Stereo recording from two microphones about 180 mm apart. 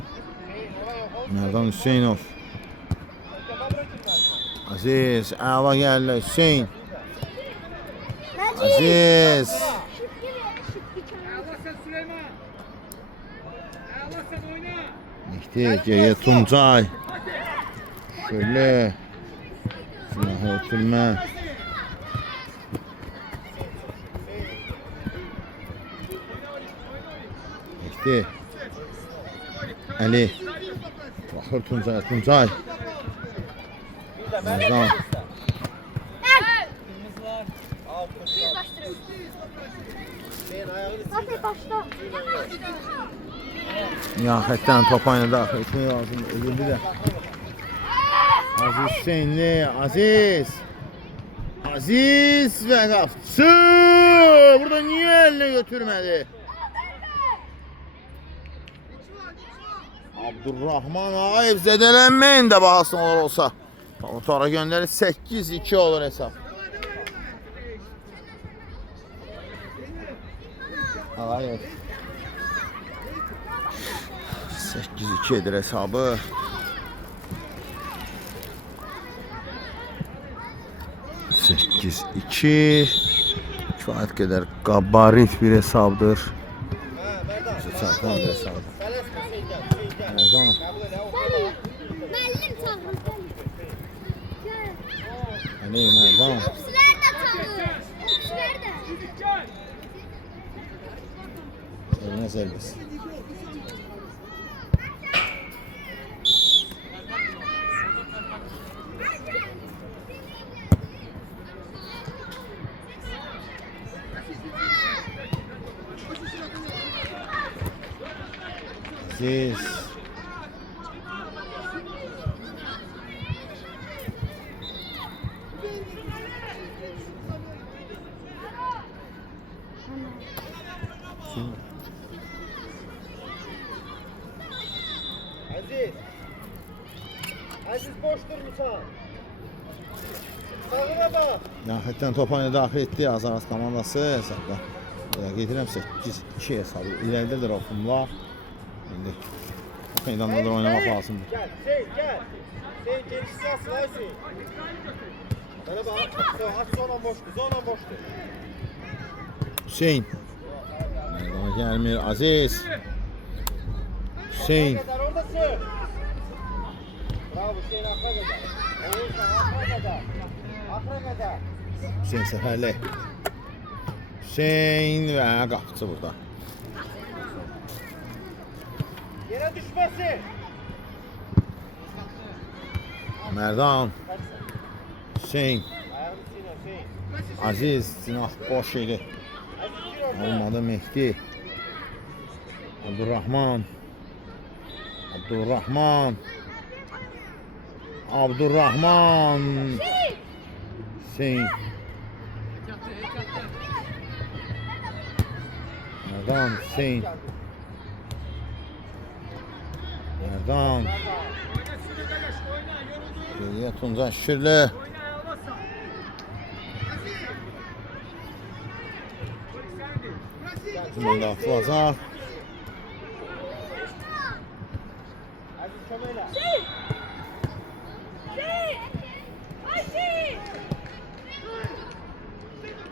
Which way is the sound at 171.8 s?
45° left (ahead or behind).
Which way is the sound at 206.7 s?
55° left (ahead or behind).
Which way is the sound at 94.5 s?
50° left (ahead or behind).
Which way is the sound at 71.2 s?
25° right (ahead or behind).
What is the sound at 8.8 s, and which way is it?
Speech, 20° right (ahead or behind).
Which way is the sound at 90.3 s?
50° left (ahead or behind).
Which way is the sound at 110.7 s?
15° left (ahead or behind).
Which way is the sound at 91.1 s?
30° left (ahead or behind).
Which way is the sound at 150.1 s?
40° left (ahead or behind).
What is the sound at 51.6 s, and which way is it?
A man's voice, 50° left (ahead or behind).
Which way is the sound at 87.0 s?
45° left (ahead or behind).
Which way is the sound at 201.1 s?
55° left (ahead or behind).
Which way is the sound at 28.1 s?
45° right (ahead or behind).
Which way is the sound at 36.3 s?
10° right (ahead or behind).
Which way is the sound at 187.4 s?
35° left (ahead or behind).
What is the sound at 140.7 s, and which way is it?
Speech, 55° left (ahead or behind).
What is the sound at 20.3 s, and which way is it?
Speech, 50° right (ahead or behind).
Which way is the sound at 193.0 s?
55° left (ahead or behind).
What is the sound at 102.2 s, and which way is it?
Speech, 45° left (ahead or behind).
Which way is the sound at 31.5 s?
60° right (ahead or behind).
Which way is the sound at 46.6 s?
50° left (ahead or behind).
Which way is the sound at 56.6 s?
40° right (ahead or behind).